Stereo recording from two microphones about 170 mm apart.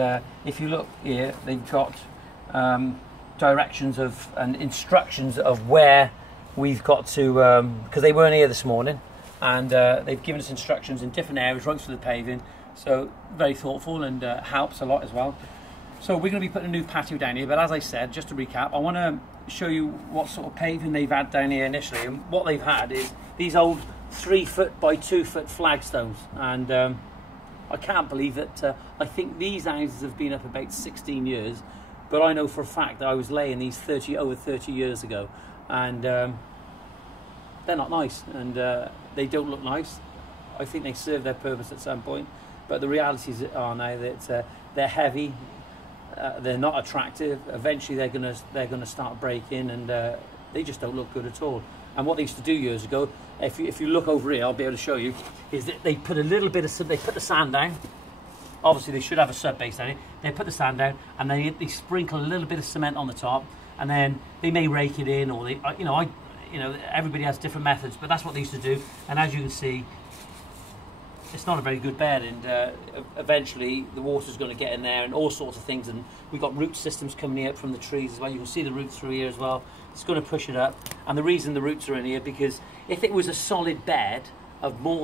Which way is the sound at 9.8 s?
5° right (ahead or behind).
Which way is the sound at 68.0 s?
Centre (ahead or behind).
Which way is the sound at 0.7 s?
10° left (ahead or behind).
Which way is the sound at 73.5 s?
30° right (ahead or behind).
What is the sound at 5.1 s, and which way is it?
Speech, 20° right (ahead or behind).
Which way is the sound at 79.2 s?
5° right (ahead or behind).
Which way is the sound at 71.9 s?
10° right (ahead or behind).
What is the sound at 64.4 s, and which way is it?
Speech, 5° right (ahead or behind).